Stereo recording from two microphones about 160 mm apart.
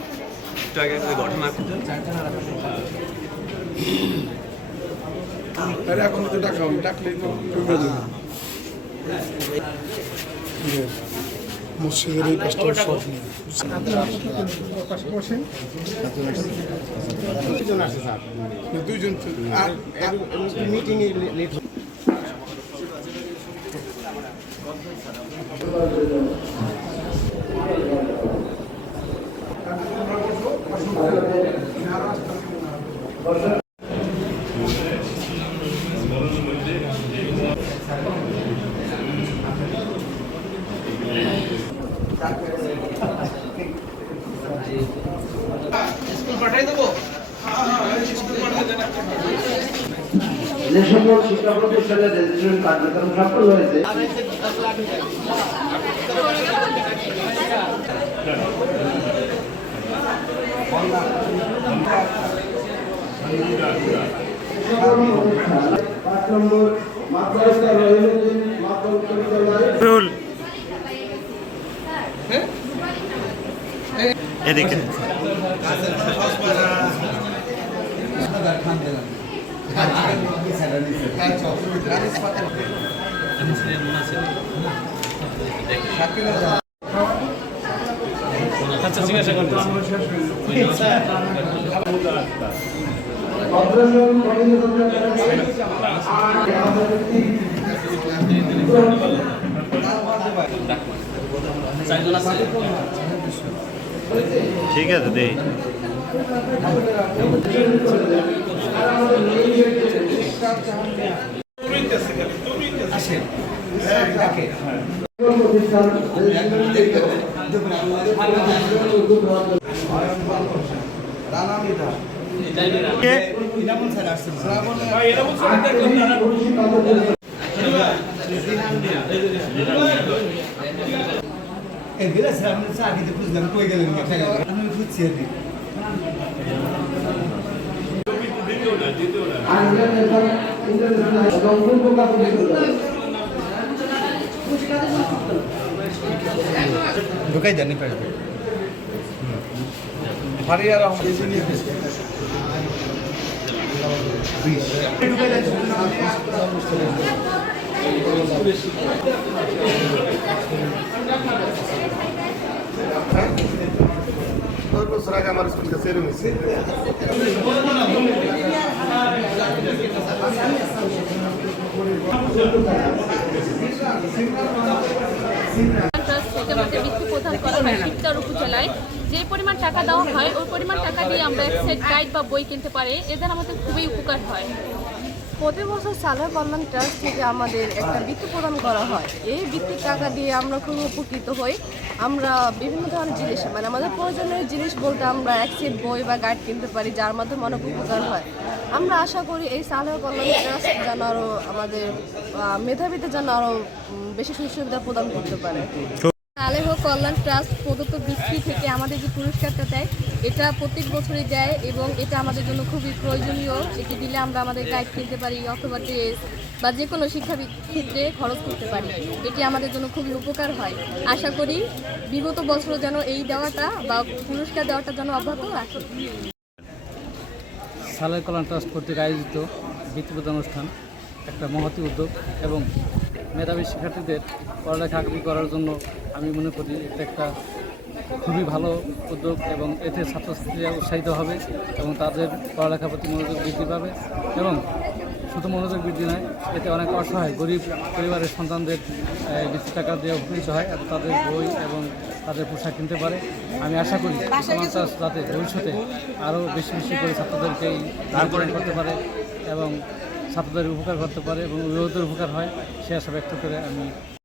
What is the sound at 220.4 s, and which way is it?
Speech, 10° right (ahead or behind).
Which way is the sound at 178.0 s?
35° right (ahead or behind).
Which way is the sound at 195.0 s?
15° right (ahead or behind).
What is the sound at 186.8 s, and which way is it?
A woman's voice, 15° right (ahead or behind).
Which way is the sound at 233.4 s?
25° right (ahead or behind).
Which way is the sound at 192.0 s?
15° right (ahead or behind).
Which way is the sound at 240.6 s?
25° right (ahead or behind).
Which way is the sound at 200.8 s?
10° right (ahead or behind).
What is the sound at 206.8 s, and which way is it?
Speech, 30° right (ahead or behind).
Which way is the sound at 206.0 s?
5° left (ahead or behind).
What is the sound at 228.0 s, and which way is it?
Speech, 20° right (ahead or behind).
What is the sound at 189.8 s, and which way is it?
A woman's voice, 10° right (ahead or behind).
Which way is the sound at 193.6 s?
15° right (ahead or behind).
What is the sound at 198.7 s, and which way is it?
Speech, 15° right (ahead or behind).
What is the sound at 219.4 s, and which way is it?
Speech, 10° right (ahead or behind).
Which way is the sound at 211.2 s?
30° right (ahead or behind).